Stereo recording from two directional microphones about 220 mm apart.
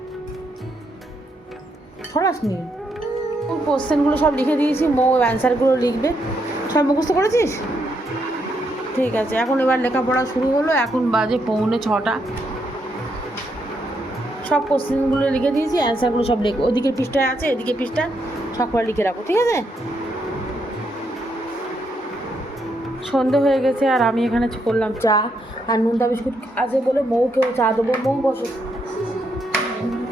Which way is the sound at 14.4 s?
5° left (ahead or behind).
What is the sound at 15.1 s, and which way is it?
A woman's voice, 5° left (ahead or behind).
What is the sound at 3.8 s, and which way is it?
A woman's voice, 5° left (ahead or behind).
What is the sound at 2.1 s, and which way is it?
A woman's voice, 15° left (ahead or behind).